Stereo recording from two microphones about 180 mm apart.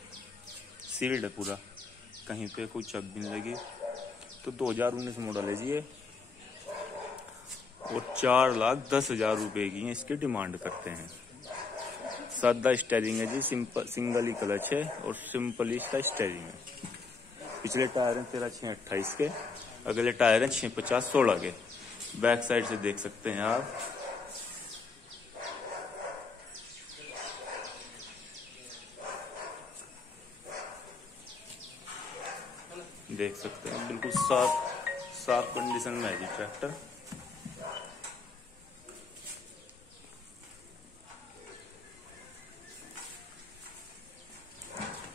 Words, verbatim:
Sealed है पूरा, कहीं पे कोई चक भी नहीं लगी। तो दो हजार उन्नीस मॉडल है जी ये, और चार लाख दस हजार रुपए की इसकी डिमांड करते हैं। सादा स्टेयरिंग है जी, सिंपल सिंगल ही क्लच है और सिंपल ही इसका स्टेयरिंग है। पिछले टायर हैं तेरह छः अट्ठाईस के, अगले टायर हैं छः पचास सोलह के। बैक साइड से देख सकते हैं आप, देख सकते हैं बिल्कुल साफ साफ कंडीशन में है जी ट्रैक्टर।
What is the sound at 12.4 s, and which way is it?
Speech, 10° right (ahead or behind).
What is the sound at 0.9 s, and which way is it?
A man's voice, 10° right (ahead or behind).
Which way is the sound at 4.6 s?
10° right (ahead or behind).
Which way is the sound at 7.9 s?
5° right (ahead or behind).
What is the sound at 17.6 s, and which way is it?
A man's voice, 15° right (ahead or behind).